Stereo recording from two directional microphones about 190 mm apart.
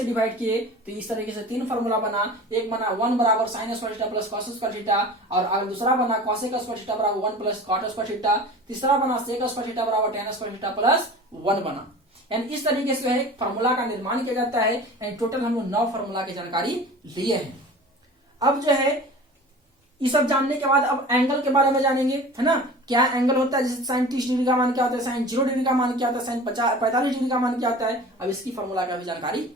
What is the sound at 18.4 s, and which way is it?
A woman's voice, 20° right (ahead or behind).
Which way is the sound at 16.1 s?
25° right (ahead or behind).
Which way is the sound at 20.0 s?
25° right (ahead or behind).